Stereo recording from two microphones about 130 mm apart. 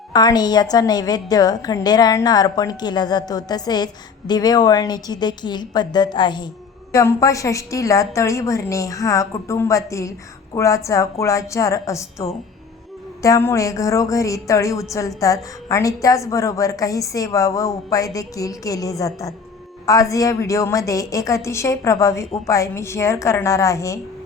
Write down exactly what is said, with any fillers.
आणि याचा नैवेद्य खंडेरायांना अर्पण केला जातो. तसेच दिवे ओवाळण्याची देखील पद्धत आहे. चंपाषष्ठीला तळी भरणे हा कुटुंबातील कुळाचा कुळाचार असतो. त्यामुळे घरोघरी तळी उचलतात आणि त्याचबरोबर काही सेवा व उपाय देखील केले जातात. आज या व्हिडिओमध्ये एक अतिशय प्रभावी उपाय मी शेअर करणार आहे.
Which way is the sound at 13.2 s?
25° left (ahead or behind).